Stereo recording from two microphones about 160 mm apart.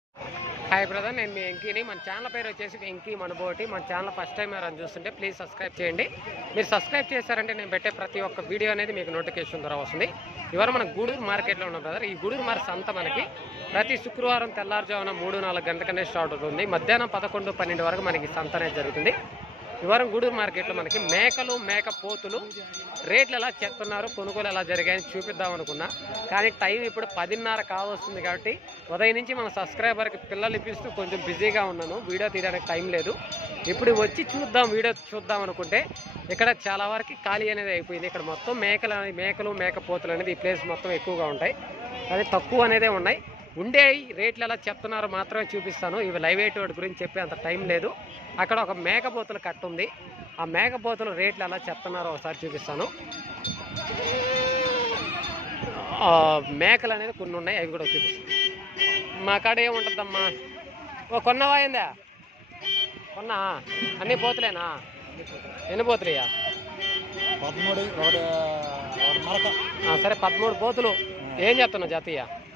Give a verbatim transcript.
Hi brother, నేను మీ వెంకీని. మన channel పేరు వచ్చేసి వెంకీ మనబోటి. మన ఛానల్ ఫస్ట్ టైం ఎవరైనా చూస్తుంటే ప్లీజ్ సబ్స్క్రైబ్ చేయండి. మీరు సబ్స్క్రైబ్ చేశారంటే నేను పెట్టే ప్రతి ఒక్క వీడియో అనేది మీకు నోటిఫికేషన్ ద్వారా వస్తుంది. ఇవాళ మన గూడూరు మార్కెట్లో ఉన్నాం బ్రదర్. ఈ గూడూరు మార్కెట్ సంత మనకి ప్రతి శుక్రవారం తెల్లారుజామున మూడు నాలుగు గంటలకనే స్టార్ట్ అవుతుంది. మధ్యాహ్నం పదకొండు పన్నెండు వరకు మనకి సంత అనేది జరుగుతుంది. ఇవాళ గూడూరు మార్కెట్లో మనకి మేకలు మేక పోతులు రేట్లు ఎలా చెప్తున్నారు, కొనుగోలు ఎలా జరిగాయని చూపిద్దాం అనుకున్నా. కానీ టైం ఇప్పుడు పదిన్నర కావస్తుంది కాబట్టి ఉదయం నుంచి మన సబ్స్క్రైబర్కి పిల్లలు ఇప్పిస్తూ కొంచెం బిజీగా ఉన్నాను. వీడియో తీయడానికి టైం లేదు. ఇప్పుడు వచ్చి చూద్దాం, వీడియో చూద్దాం అనుకుంటే ఇక్కడ చాలా వరకు ఖాళీ అనేది అయిపోయింది. ఇక్కడ మొత్తం మేకలు మేకలు మేక పోతులు అనేది ఈ ప్లేస్ మొత్తం ఎక్కువగా ఉంటాయి. అది తక్కువ అనేదే ఉన్నాయి. ఉండే రేట్లు ఎలా చెప్తున్నారో మాత్రమే చూపిస్తాను. ఇవి లైవ్ వెయిట్ గురించి చెప్పే అంత టైం లేదు. అక్కడ ఒక మేకపోతుల కట్ట ఉంది. ఆ మేకపోతుల రేట్లు ఎలా చెప్తున్నారో ఒకసారి చూపిస్తాను. మేకలు అనేది కొన్ని ఉన్నాయి, అవి కూడా చూపిస్తాను. మా కాడ ఏముంటుందమ్మా? ఓ కొన్నవా అయిందా? కొన్నా? అన్నీ పోతులేనా? ఎన్ని పోతులయ్యా? పదమూడు. సరే, పదమూడు పోతులు. ఏం చెప్తున్నావు జాతీయ?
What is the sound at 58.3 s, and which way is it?
Vehicle, 90° right.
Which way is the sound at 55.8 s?
5° right (ahead or behind).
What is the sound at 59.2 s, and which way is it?
Speech, centre (ahead or behind).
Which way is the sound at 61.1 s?
15° right (ahead or behind).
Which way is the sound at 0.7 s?
Centre (ahead or behind).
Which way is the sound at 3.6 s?
10° right (ahead or behind).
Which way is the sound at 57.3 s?
10° right (ahead or behind).